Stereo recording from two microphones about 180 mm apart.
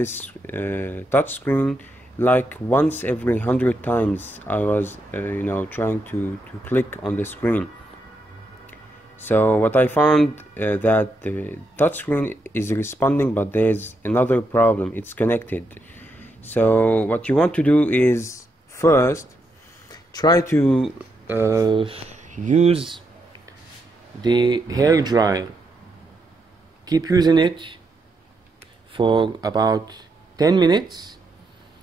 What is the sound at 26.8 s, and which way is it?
Speech, 20° right (ahead or behind).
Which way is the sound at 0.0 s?
10° left (ahead or behind).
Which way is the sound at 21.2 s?
15° right (ahead or behind).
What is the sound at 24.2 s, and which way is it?
Speech, 25° right (ahead or behind).